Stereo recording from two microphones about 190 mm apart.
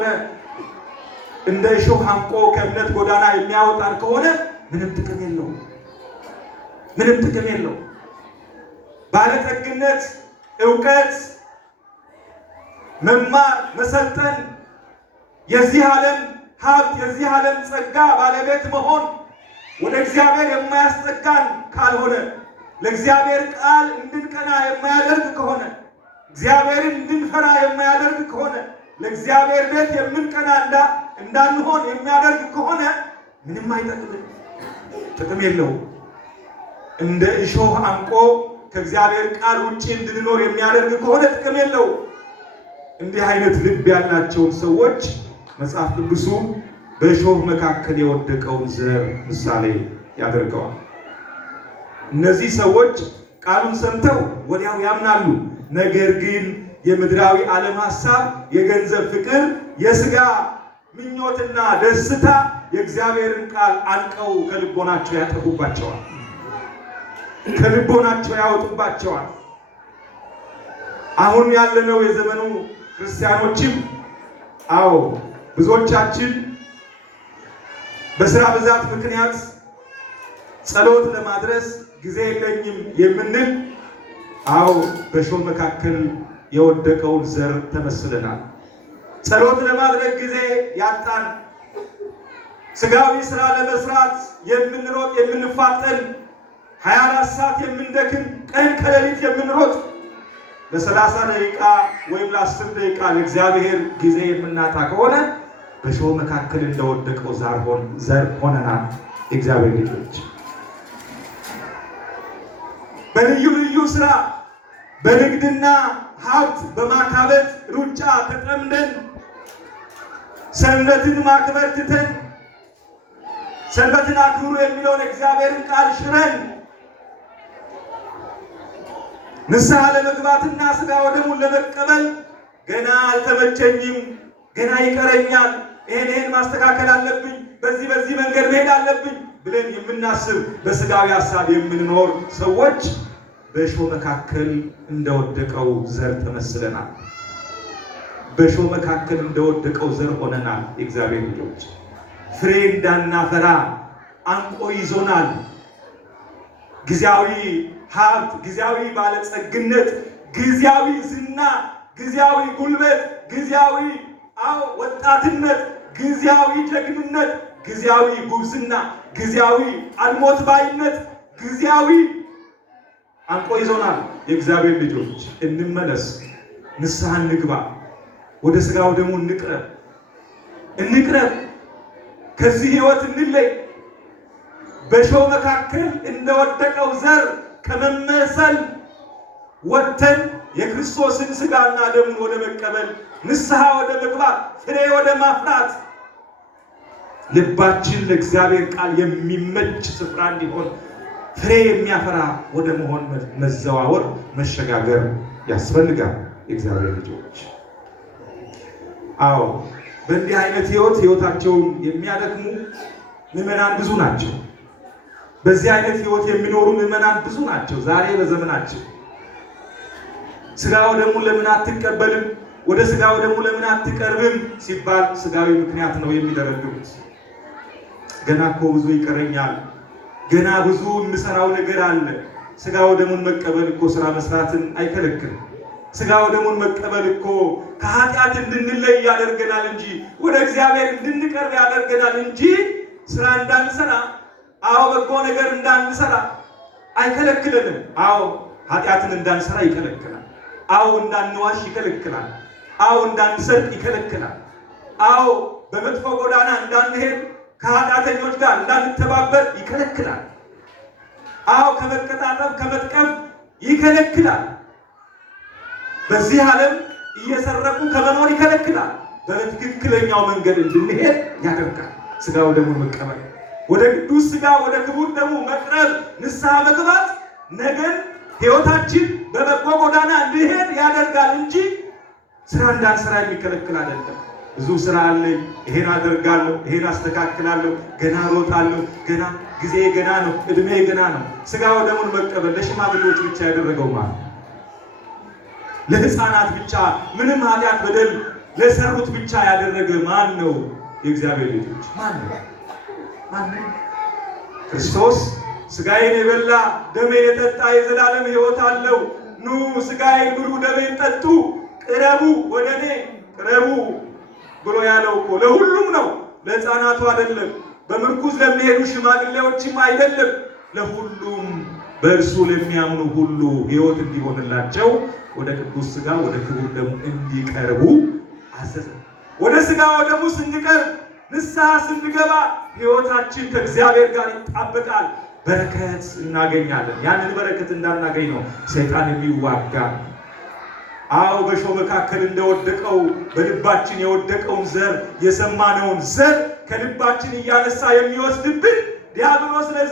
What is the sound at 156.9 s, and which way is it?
A man's voice, 15° right (ahead or behind).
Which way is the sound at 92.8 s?
15° right (ahead or behind).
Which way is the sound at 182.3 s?
15° right (ahead or behind).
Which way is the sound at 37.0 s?
15° right (ahead or behind).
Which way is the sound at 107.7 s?
15° right (ahead or behind).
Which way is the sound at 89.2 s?
15° right (ahead or behind).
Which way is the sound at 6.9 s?
15° right (ahead or behind).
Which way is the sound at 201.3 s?
15° right (ahead or behind).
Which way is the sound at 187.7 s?
15° right (ahead or behind).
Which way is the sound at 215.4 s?
15° right (ahead or behind).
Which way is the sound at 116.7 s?
15° right (ahead or behind).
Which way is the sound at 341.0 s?
15° right (ahead or behind).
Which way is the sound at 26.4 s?
15° right (ahead or behind).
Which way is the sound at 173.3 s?
15° right (ahead or behind).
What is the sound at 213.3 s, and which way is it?
A man's voice, 15° right (ahead or behind).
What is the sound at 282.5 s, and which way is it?
A man's voice, 15° right (ahead or behind).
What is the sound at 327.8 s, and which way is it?
A man's voice, 15° right (ahead or behind).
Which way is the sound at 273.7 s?
15° right (ahead or behind).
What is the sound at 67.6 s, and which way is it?
A man's voice, 15° right (ahead or behind).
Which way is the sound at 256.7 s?
15° right (ahead or behind).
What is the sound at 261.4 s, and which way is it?
A man's voice, 15° right (ahead or behind).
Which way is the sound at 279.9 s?
15° right (ahead or behind).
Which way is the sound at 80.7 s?
15° right (ahead or behind).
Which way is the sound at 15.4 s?
15° right (ahead or behind).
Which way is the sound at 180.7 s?
15° right (ahead or behind).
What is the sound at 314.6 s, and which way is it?
A man's voice, 15° right (ahead or behind).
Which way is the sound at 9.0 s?
15° right (ahead or behind).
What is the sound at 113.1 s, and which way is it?
A man's voice, 15° right (ahead or behind).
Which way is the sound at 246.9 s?
15° right (ahead or behind).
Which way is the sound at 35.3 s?
15° right (ahead or behind).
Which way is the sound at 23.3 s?
15° right (ahead or behind).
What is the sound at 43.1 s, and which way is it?
A man's voice, 15° right (ahead or behind).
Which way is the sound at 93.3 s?
15° right (ahead or behind).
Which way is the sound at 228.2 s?
15° right (ahead or behind).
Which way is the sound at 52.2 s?
15° right (ahead or behind).